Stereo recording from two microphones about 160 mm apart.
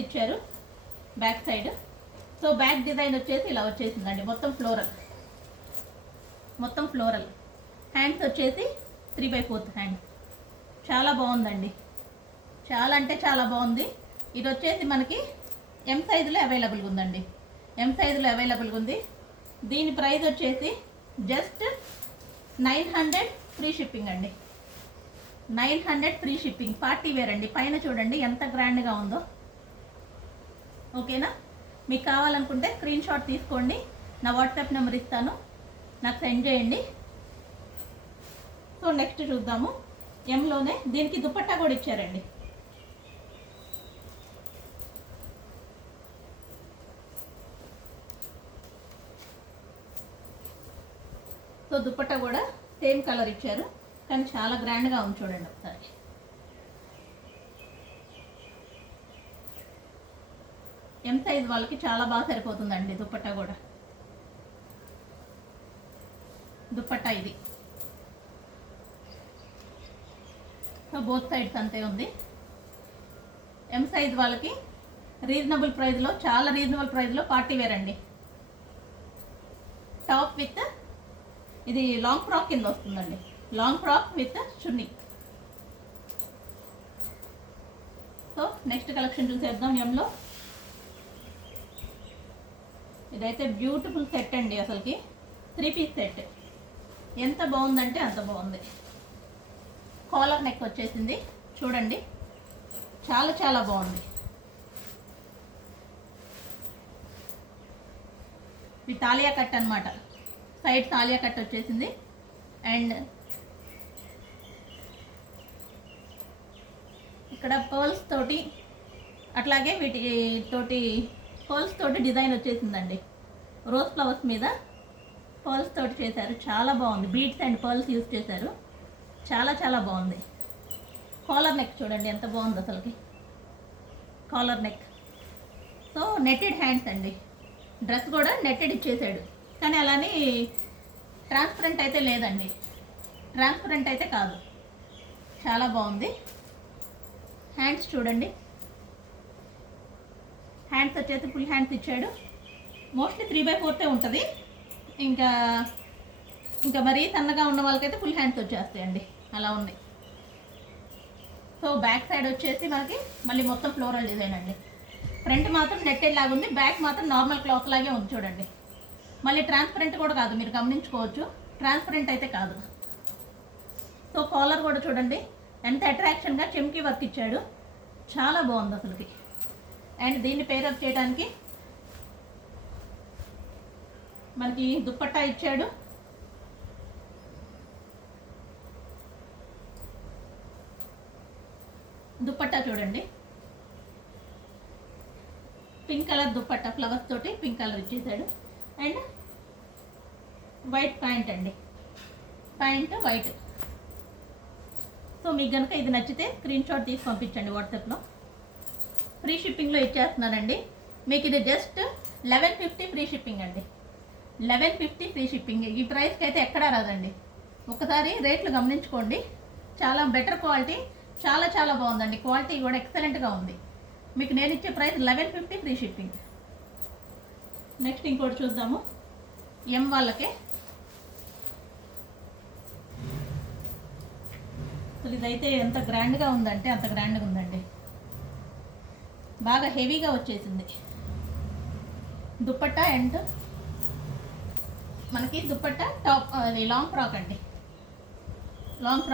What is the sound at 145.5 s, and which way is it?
A woman's voice, 15° right (ahead or behind).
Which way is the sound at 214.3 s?
20° right (ahead or behind).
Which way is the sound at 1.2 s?
20° right (ahead or behind).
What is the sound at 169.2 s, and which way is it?
A woman's voice, 20° right (ahead or behind).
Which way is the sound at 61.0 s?
20° right (ahead or behind).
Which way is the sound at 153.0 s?
30° right (ahead or behind).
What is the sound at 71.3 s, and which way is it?
A woman's voice, 20° right (ahead or behind).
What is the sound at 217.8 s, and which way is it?
A woman's voice, 25° right (ahead or behind).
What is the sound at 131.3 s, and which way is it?
A woman's voice, 20° right (ahead or behind).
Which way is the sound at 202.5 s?
25° right (ahead or behind).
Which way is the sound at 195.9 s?
25° right (ahead or behind).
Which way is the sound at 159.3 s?
25° right (ahead or behind).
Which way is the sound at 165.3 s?
25° right (ahead or behind).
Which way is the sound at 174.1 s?
20° right (ahead or behind).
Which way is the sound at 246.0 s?
20° right (ahead or behind).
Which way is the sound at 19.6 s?
25° right (ahead or behind).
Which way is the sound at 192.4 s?
30° right (ahead or behind).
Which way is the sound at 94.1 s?
20° right (ahead or behind).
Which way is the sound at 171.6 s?
20° right (ahead or behind).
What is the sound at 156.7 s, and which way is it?
A woman's voice, 25° right (ahead or behind).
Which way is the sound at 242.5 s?
20° right (ahead or behind).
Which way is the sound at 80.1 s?
20° right (ahead or behind).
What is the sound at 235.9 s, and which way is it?
A woman's voice, 20° right (ahead or behind).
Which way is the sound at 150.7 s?
15° right (ahead or behind).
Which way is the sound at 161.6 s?
25° right (ahead or behind).